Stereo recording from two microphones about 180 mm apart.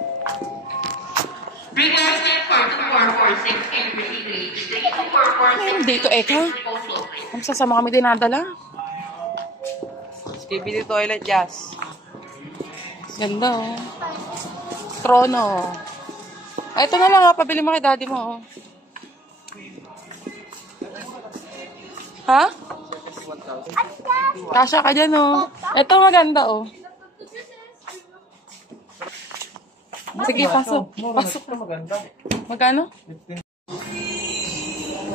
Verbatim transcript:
Requesting for two four four six and receive reach three two four four six. Dito, Eka. Ang sasama kami dinadala. Skibidi toilet, Jazz. Ganda, oh. Trono. Ay, ito na lang, ha. Pabili mo kay daddy mo, oh. Ha? Kasha ka dyan, oh. Ito maganda, oh. Sige, pasok. Pasok. Maganda. Magkano?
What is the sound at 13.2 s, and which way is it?
A woman's voice, 25° left (ahead or behind).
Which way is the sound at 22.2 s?
Centre (ahead or behind).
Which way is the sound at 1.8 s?
70° left (ahead or behind).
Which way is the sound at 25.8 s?
25° left (ahead or behind).